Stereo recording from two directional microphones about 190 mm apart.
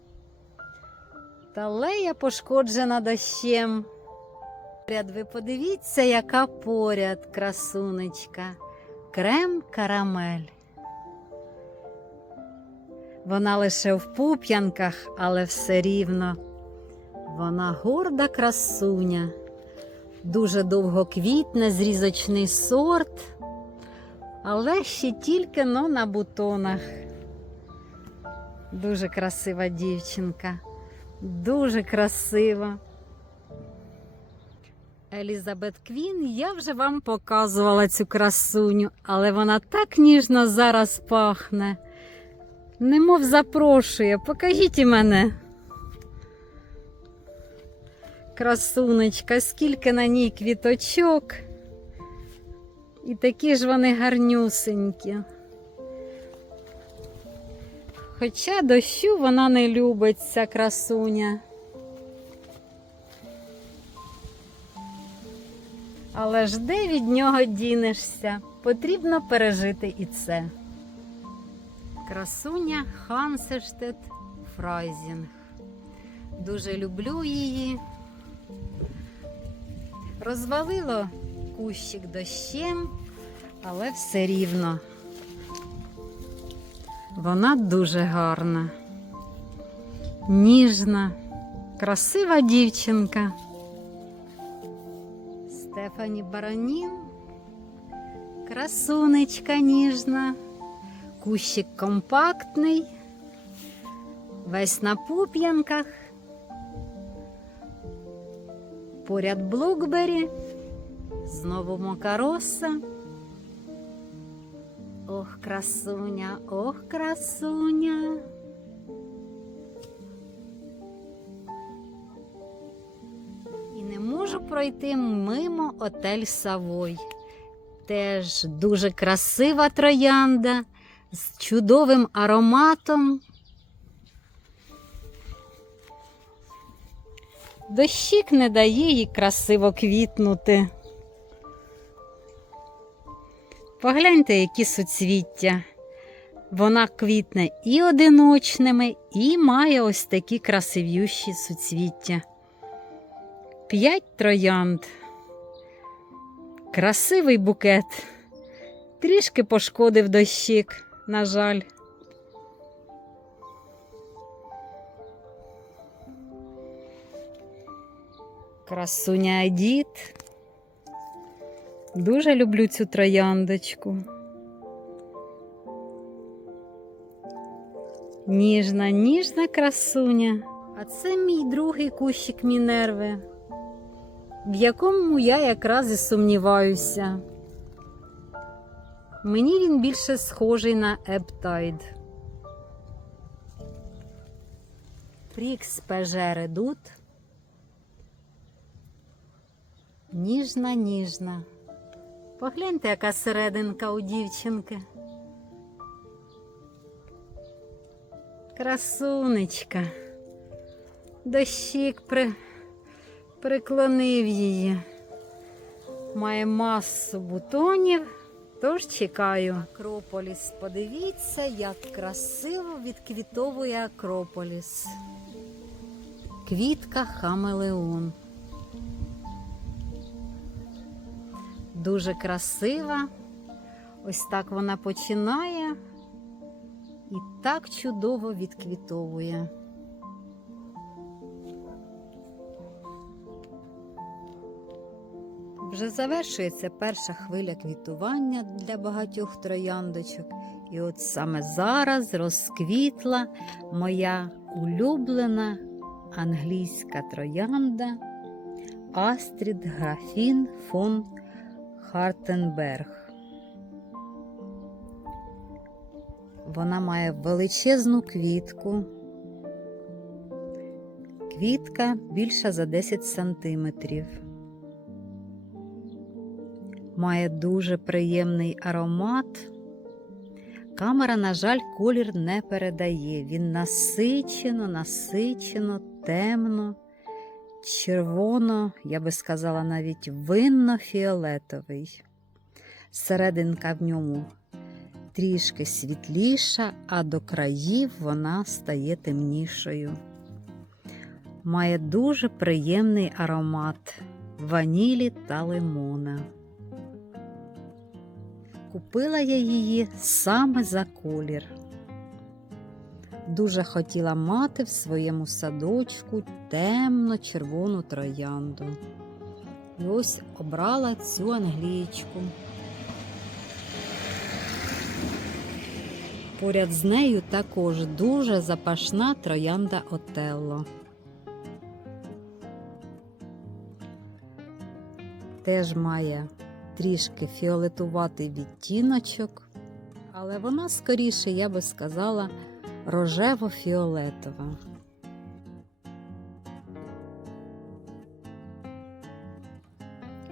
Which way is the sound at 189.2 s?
5° right (ahead or behind).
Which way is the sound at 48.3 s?
Centre (ahead or behind).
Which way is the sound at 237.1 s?
5° right (ahead or behind).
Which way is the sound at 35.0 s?
5° right (ahead or behind).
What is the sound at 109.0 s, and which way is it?
Music, 5° left (ahead or behind).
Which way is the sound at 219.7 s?
5° right (ahead or behind).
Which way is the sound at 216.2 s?
5° left (ahead or behind).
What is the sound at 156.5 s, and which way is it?
Speech, centre (ahead or behind).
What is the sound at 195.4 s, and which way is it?
Speech, 10° right (ahead or behind).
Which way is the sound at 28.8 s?
5° left (ahead or behind).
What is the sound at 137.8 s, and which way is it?
A woman's voice, centre (ahead or behind).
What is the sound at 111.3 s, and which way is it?
Music, 5° right (ahead or behind).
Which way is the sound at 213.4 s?
Centre (ahead or behind).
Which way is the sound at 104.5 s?
Centre (ahead or behind).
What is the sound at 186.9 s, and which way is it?
Speech, 10° right (ahead or behind).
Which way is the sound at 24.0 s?
Centre (ahead or behind).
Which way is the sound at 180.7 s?
10° right (ahead or behind).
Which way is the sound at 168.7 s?
Centre (ahead or behind).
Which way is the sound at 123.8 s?
Centre (ahead or behind).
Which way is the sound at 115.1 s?
5° left (ahead or behind).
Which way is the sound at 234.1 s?
10° left (ahead or behind).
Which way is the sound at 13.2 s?
5° left (ahead or behind).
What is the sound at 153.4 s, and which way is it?
Speech, centre (ahead or behind).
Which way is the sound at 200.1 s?
20° right (ahead or behind).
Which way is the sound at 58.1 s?
Centre (ahead or behind).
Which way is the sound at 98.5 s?
5° left (ahead or behind).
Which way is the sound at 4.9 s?
15° left (ahead or behind).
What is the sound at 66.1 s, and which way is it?
Speech, centre (ahead or behind).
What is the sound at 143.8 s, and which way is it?
Speech, centre (ahead or behind).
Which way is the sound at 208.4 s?
15° right (ahead or behind).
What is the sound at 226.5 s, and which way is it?
Speech, 20° right (ahead or behind).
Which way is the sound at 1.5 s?
Centre (ahead or behind).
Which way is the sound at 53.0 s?
5° right (ahead or behind).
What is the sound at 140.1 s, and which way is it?
Speech, 20° left (ahead or behind).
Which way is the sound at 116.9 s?
10° left (ahead or behind).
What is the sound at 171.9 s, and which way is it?
Speech, centre (ahead or behind).